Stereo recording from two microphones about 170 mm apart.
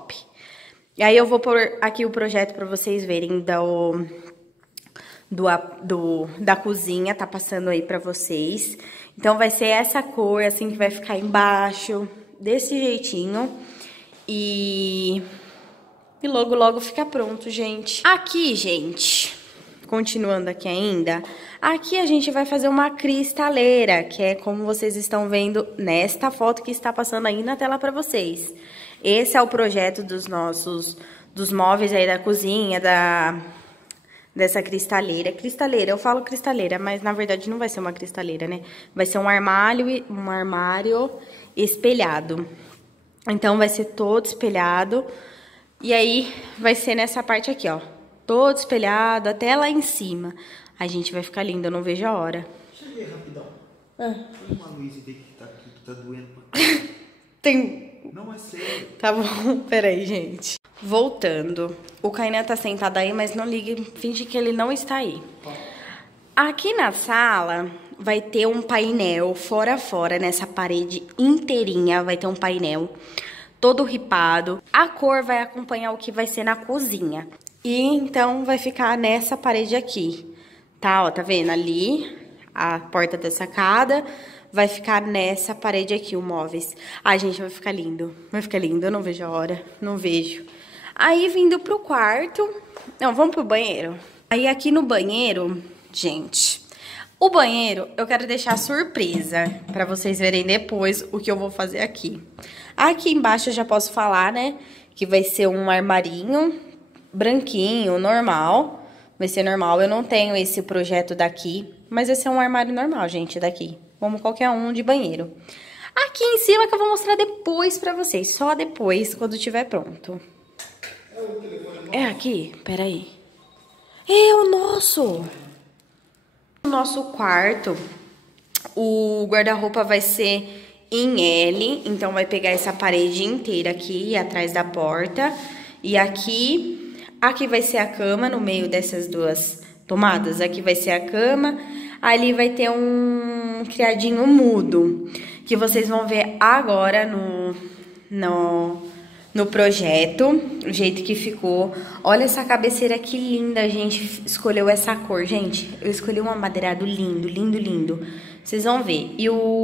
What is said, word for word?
E aí eu vou pôr aqui o projeto pra vocês verem do, do, do, da cozinha, tá passando aí pra vocês. Então vai ser essa cor, assim, que vai ficar embaixo, desse jeitinho. E, e logo, logo fica pronto, gente. Aqui, gente, continuando aqui ainda, aqui a gente vai fazer uma cristaleira, que é como vocês estão vendo nesta foto que está passando aí na tela pra vocês. Esse é o projeto dos nossos, dos móveis aí da cozinha, da, dessa cristaleira. Cristaleira, eu falo cristaleira, mas na verdade não vai ser uma cristaleira, né? Vai ser um armário, um armário espelhado. Então vai ser todo espelhado. E aí vai ser nessa parte aqui, ó. Todo espelhado até lá em cima. A gente vai ficar lindo, eu não vejo a hora. Deixa eu ver rapidão. Ah. Põe uma luz e vê que tá, que tá doendo pra cá. Tem... Não é sério. Tá bom, peraí, gente. Voltando. O Kainan tá sentado aí, mas não ligue, finge que ele não está aí. Aqui na sala vai ter um painel fora a fora, nessa parede inteirinha vai ter um painel todo ripado. A cor vai acompanhar o que vai ser na cozinha. E então vai ficar nessa parede aqui. Tá, ó, tá vendo ali a porta da sacada? Vai ficar nessa parede aqui, o móveis. Ai, gente, vai ficar lindo. Vai ficar lindo, eu não vejo a hora. Não vejo. Aí, vindo pro quarto... Não, vamos pro banheiro. Aí, aqui no banheiro, gente... O banheiro, eu quero deixar surpresa. Pra vocês verem depois o que eu vou fazer aqui. Aqui embaixo eu já posso falar, né? Que vai ser um armarinho branquinho, normal. Vai ser normal. Eu não tenho esse projeto daqui. Mas esse é um armário normal, gente, daqui. Como qualquer um de banheiro. Aqui em cima que eu vou mostrar depois pra vocês. Só depois, quando estiver pronto. É aqui? Peraí. É o nosso. O nosso quarto, o guarda-roupa vai ser em L. Então, vai pegar essa parede inteira aqui, atrás da porta. E aqui, aqui vai ser a cama, no meio dessas duas tomadas. Aqui vai ser a cama. Ali vai ter um criadinho mudo, que vocês vão ver agora no, no, no projeto, o jeito que ficou. Olha essa cabeceira que linda, a gente escolheu essa cor, gente. Eu escolhi um amadeirado lindo, lindo, lindo. Vocês vão ver. E o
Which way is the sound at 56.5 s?
5° left (ahead or behind).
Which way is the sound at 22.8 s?
5° left (ahead or behind).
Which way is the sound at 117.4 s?
20° left (ahead or behind).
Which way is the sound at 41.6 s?
5° left (ahead or behind).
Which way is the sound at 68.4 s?
Centre (ahead or behind).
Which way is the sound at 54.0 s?
30° left (ahead or behind).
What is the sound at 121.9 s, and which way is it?
A woman's voice, 5° left (ahead or behind).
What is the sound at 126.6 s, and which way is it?
A woman's voice, 5° left (ahead or behind).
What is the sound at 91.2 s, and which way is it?
A woman's voice, centre (ahead or behind).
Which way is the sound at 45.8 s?
5° left (ahead or behind).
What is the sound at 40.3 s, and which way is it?
Speech, 20° left (ahead or behind).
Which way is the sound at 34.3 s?
15° left (ahead or behind).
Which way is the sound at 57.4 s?
5° left (ahead or behind).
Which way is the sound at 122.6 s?
25° left (ahead or behind).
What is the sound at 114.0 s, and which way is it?
A woman's voice, centre (ahead or behind).